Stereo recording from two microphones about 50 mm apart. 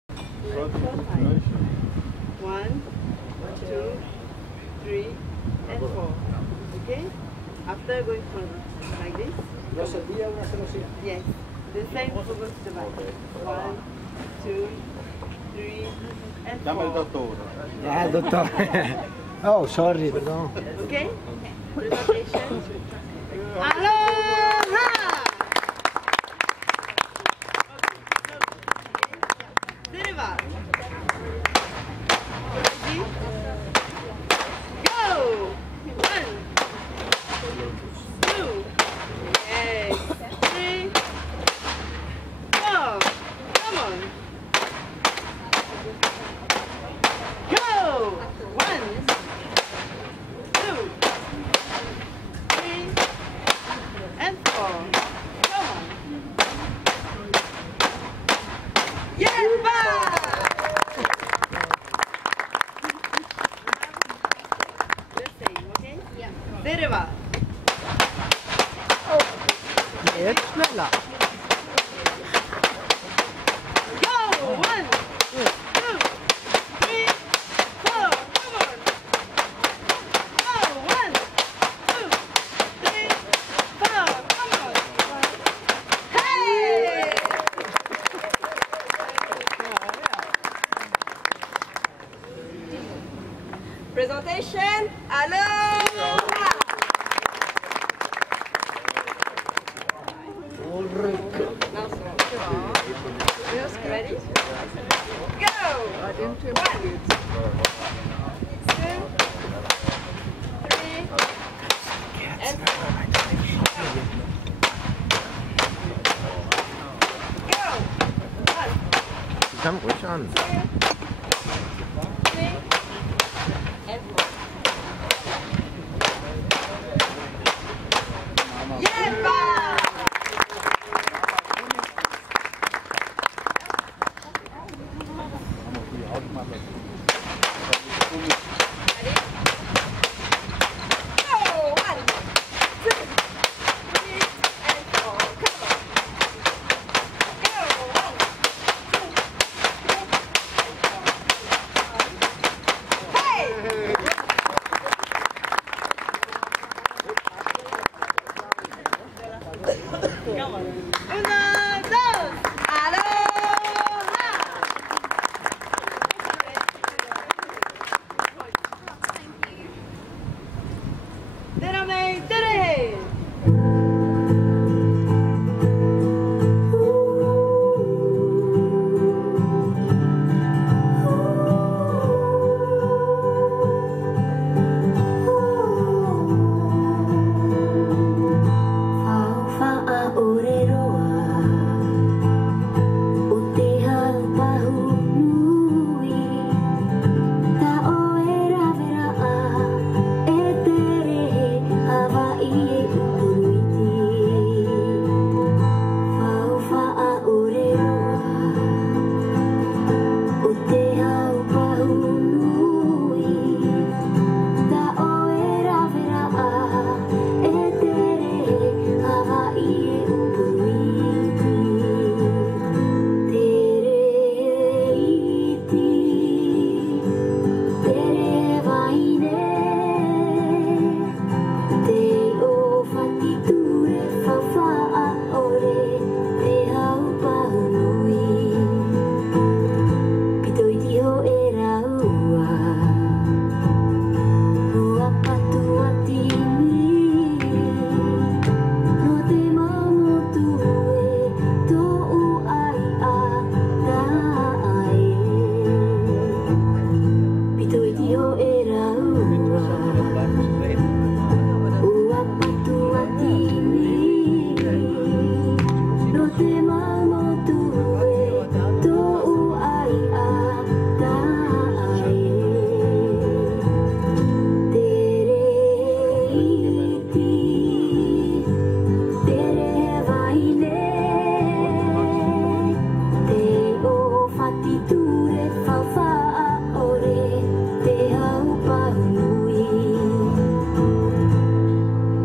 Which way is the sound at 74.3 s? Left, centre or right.
Centre.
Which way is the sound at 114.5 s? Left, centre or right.
Centre.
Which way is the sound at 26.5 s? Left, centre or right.
Centre.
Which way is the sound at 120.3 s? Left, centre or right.
Centre.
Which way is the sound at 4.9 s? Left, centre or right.
Right.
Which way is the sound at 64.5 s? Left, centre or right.
Right.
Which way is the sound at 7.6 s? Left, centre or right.
Centre.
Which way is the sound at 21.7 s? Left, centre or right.
Left.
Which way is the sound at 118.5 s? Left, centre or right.
Centre.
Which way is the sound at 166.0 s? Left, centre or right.
Right.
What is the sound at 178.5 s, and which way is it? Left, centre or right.
Music, left.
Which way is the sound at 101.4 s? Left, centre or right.
Right.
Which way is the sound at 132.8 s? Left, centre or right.
Right.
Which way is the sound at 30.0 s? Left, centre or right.
Centre.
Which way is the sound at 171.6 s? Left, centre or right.
Centre.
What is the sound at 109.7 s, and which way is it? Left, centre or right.
Whip, centre.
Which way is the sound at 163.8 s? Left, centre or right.
Right.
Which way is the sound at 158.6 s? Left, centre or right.
Right.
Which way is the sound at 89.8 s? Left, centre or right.
Right.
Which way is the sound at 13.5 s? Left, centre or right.
Right.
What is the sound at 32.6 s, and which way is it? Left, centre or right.
Whip, centre.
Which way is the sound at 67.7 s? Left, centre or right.
Centre.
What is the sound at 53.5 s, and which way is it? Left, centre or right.
Whip, centre.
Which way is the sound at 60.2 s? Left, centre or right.
Right.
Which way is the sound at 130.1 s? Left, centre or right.
Right.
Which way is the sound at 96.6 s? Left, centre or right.
Right.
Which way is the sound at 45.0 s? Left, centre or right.
Centre.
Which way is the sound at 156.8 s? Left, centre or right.
Right.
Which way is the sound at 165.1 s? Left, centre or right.
Right.